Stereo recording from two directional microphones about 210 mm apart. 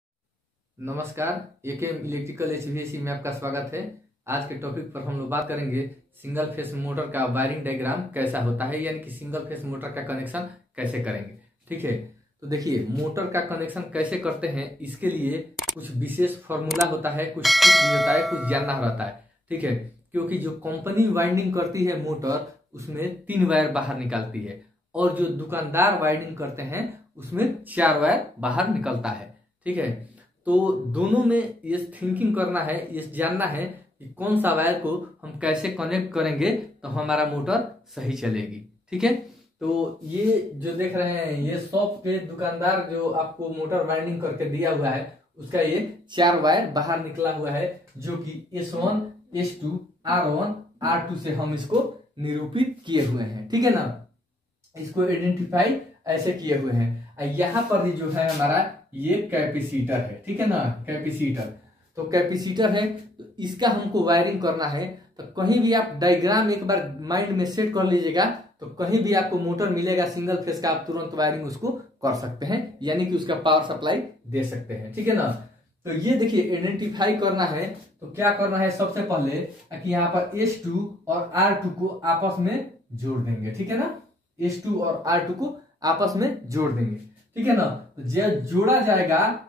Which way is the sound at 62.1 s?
20° right (ahead or behind).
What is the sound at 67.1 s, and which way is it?
Speech, 20° right (ahead or behind).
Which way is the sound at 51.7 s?
25° right (ahead or behind).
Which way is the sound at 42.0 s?
15° right (ahead or behind).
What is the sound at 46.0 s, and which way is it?
Speech, 20° right (ahead or behind).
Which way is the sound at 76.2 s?
20° right (ahead or behind).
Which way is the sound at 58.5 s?
10° right (ahead or behind).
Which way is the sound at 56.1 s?
15° right (ahead or behind).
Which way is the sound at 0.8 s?
10° right (ahead or behind).